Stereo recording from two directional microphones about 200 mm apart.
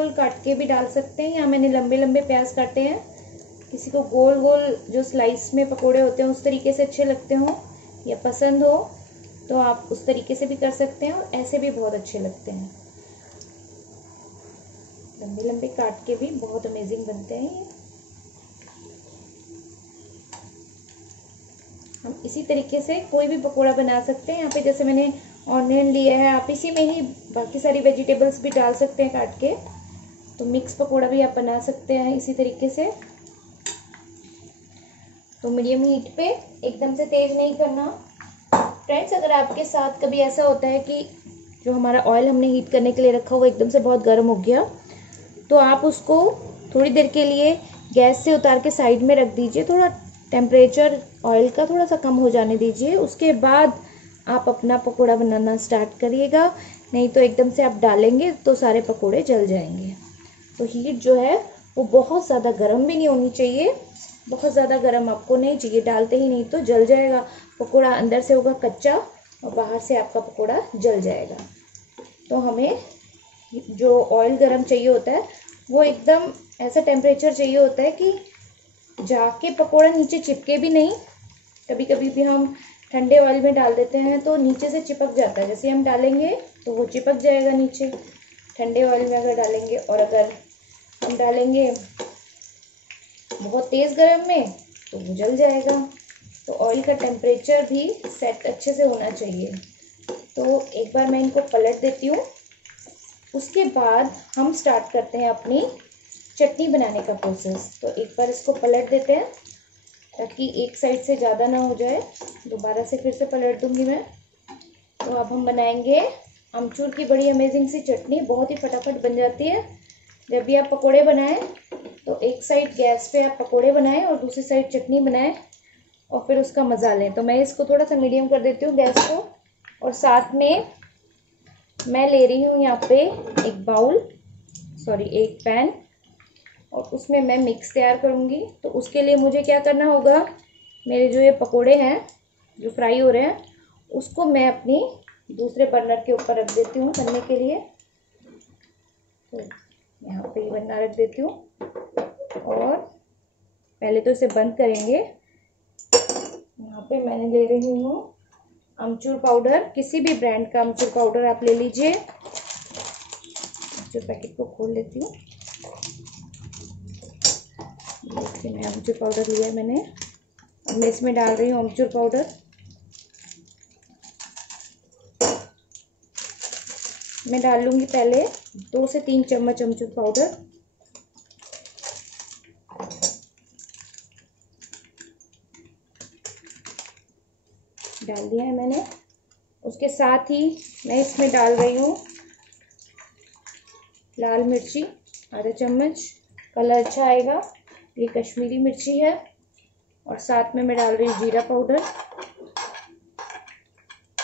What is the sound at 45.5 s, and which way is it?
A woman's voice, 50° left (ahead or behind).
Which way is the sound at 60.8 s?
35° left (ahead or behind).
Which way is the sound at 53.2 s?
55° left (ahead or behind).